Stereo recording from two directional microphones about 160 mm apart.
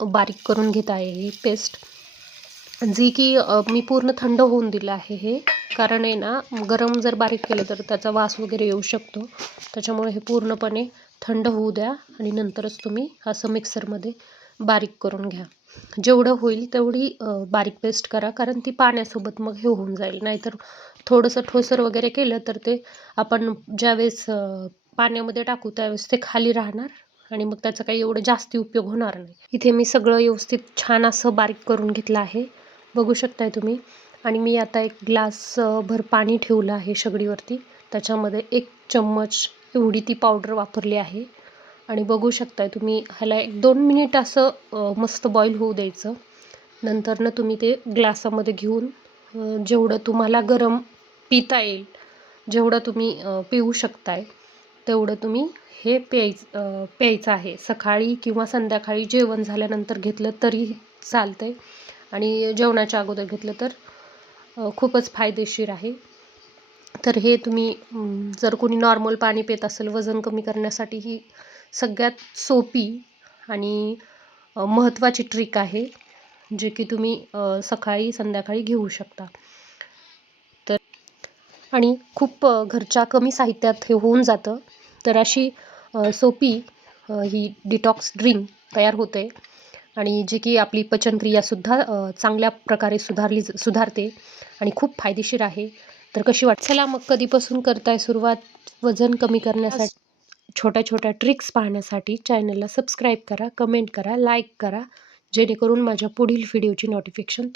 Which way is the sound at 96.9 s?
30° right (ahead or behind).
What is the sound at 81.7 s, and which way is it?
A woman's voice, 35° right (ahead or behind).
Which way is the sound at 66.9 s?
25° right (ahead or behind).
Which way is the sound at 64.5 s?
25° right (ahead or behind).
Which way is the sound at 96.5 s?
40° right (ahead or behind).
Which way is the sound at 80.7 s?
35° right (ahead or behind).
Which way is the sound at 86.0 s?
30° right (ahead or behind).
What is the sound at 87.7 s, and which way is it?
Speech, 25° right (ahead or behind).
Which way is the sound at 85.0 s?
35° right (ahead or behind).